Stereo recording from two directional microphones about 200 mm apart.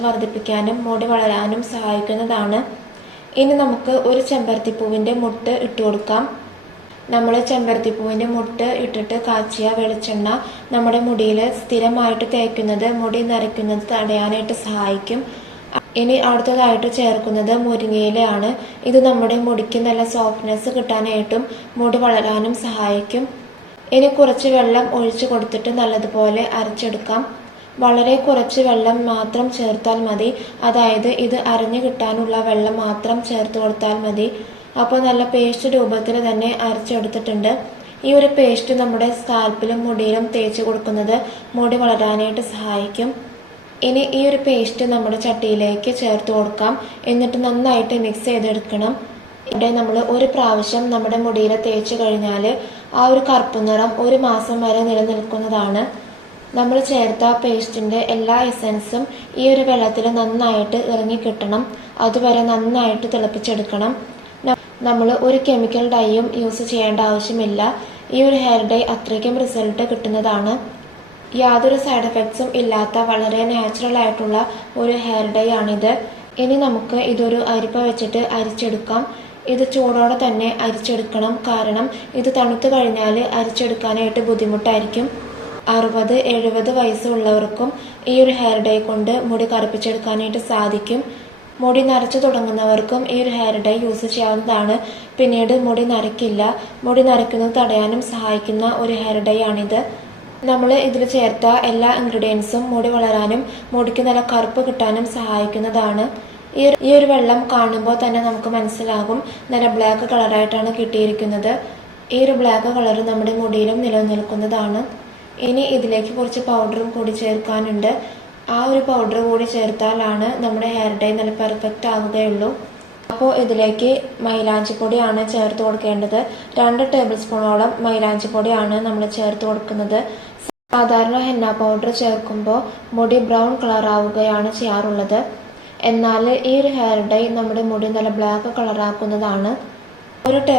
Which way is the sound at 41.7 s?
35° left (ahead or behind).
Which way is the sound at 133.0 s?
25° left (ahead or behind).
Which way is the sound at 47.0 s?
35° left (ahead or behind).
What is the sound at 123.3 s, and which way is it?
A woman's voice, 25° left (ahead or behind).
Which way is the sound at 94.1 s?
35° left (ahead or behind).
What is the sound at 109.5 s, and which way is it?
A woman's voice, 30° left (ahead or behind).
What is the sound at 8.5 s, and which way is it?
A woman's voice, 30° left (ahead or behind).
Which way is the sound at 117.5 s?
35° left (ahead or behind).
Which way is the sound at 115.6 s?
30° left (ahead or behind).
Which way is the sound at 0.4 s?
35° left (ahead or behind).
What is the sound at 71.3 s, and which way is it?
A woman's voice, 30° left (ahead or behind).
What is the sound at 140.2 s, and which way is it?
A woman's voice, centre (ahead or behind).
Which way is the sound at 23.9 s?
35° left (ahead or behind).